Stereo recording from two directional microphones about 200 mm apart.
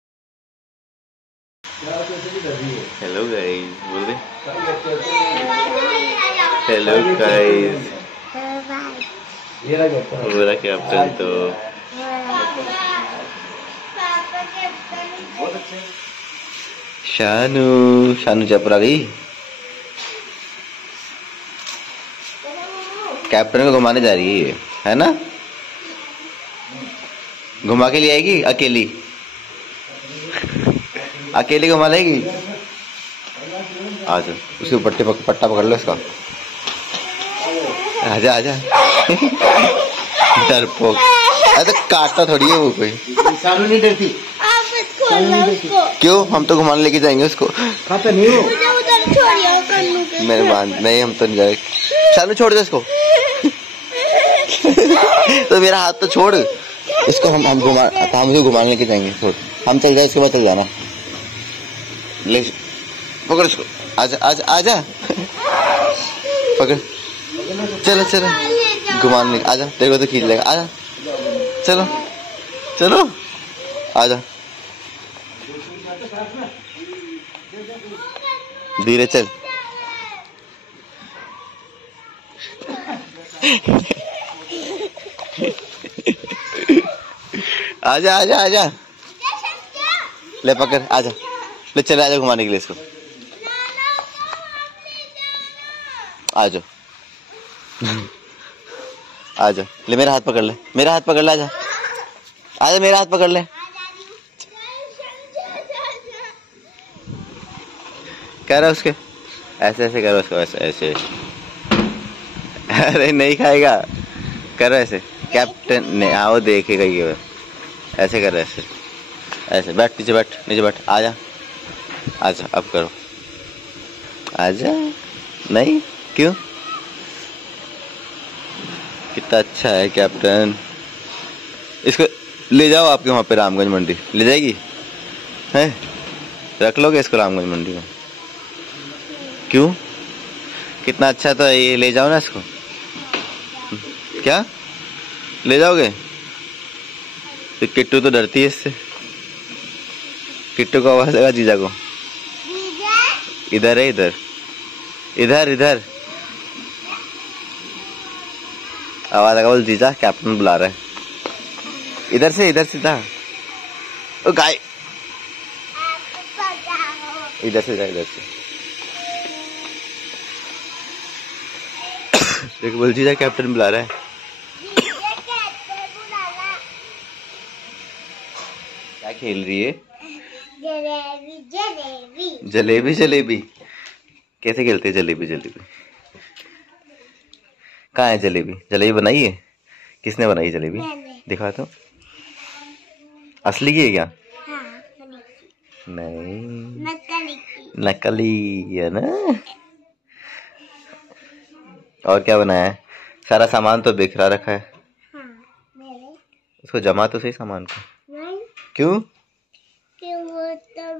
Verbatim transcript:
Hello guys, boleh? Hello guys. Bola captain तो शानू शानू जयपुर आ गई। Captain को घुमाने जा रही है है ना? घुमा के लिए आएगी अकेली? अकेले घुमा लेगी? आजा उसके पट्टे पक, पट्टा पकड़ लो इसका। आजा आजा डरपोक। अरे काटता थोड़ी है वो कोई। शानू नहीं डरती। क्यों? हम तो घुमाने लेके जाएंगे उसको। खाता नहीं हो। मैं मान नहीं, हम तो नहीं जाएंगे। शानू छोड़ दे इसको। तो मेरा हाथ तो छोड़ इसको। हम हम घुमा हम इसको घुमाने लेके जाएंगे। छोड़, हम चल जाए, इसके बाद चल जाना। ले पकड़ इसको। आजा आजा आजा पकड़। चलो चलो घुमाने लेके आजा। तेरे को तो खींच लेगा। आजा चलो चलो आजा। धीरे चल। आजा आजा आजा। ले पकड़ आजा। ले चले आजा घुमाने के लिए इसको। आजा आजा। ले मेरा हाथ पकड़ ले। मेरा हाथ पकड़ ले। आजा आजा मेरा हाथ पकड़ ले। कह रहा उसके ऐसे ऐसे करो उसको। ऐसे ऐसे। अरे नहीं खाएगा। करो ऐसे। कैप्टन ने आओ देखेगा ये। ऐसे कर ऐसे ऐसे। बैठ नीचे बैठ नीचे बैठ। आजा आजा अब करो। आजा। नहीं क्यों? कितना अच्छा है कैप्टन। इसको ले जाओ आपके वहाँ पे रामगंज मंडी। ले जाएगी? है रख लोगे इसको रामगंज मंडी में? क्यों? कितना अच्छा तो ये। ले जाओ ना इसको। क्या ले जाओगे? तो किट्टू तो डरती है इससे। किट्टू को आवाज लगा जीजा को। इधर है इधर इधर इधर आवाज लगा। बोल जीजा कैप्टन बुला रहा है। इधर से इधर सीधा। ओ गाय इधर से जा इधर से। देख बोल जीजा कैप्टन बुला रहा है। क्या खेल रही है? जलेबी जलेबी जलेबी जलेबी। कैसे खेलते हैं जलेबी जलेबी? कहाँ है जलेबी? जलेबी बनाई है? किसने बनाई जलेबी? दिखा तो। असली की है क्या? हाँ, नहीं नकली नकली है ना। और क्या बनाया है? सारा सामान तो बिखरा रखा है। हाँ, मेरे। उसको जमा तो सही सामान को। क्यों?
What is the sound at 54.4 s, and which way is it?
Laughter, 30° right (ahead or behind).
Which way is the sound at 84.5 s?
30° right (ahead or behind).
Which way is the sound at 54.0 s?
50° right (ahead or behind).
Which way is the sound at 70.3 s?
25° right (ahead or behind).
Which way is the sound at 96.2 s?
40° right (ahead or behind).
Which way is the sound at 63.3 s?
35° right (ahead or behind).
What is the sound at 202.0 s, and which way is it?
Speech, 10° right (ahead or behind).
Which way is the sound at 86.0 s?
35° right (ahead or behind).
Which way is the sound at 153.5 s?
5° right (ahead or behind).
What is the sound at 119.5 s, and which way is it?
Speech, 5° right (ahead or behind).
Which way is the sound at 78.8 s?
20° right (ahead or behind).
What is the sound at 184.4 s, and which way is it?
A man's voice, 10° right (ahead or behind).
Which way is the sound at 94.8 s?
50° right (ahead or behind).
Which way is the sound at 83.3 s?
40° right (ahead or behind).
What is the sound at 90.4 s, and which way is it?
A man's voice, 20° right (ahead or behind).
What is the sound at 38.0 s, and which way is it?
A man's voice, 10° right (ahead or behind).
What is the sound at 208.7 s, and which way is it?
Speech, 20° right (ahead or behind).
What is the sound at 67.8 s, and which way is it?
Speech, 15° right (ahead or behind).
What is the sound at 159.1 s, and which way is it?
Speech, 10° right (ahead or behind).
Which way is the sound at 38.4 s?
20° right (ahead or behind).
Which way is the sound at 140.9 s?
5° right (ahead or behind).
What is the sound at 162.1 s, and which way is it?
Speech, 10° right (ahead or behind).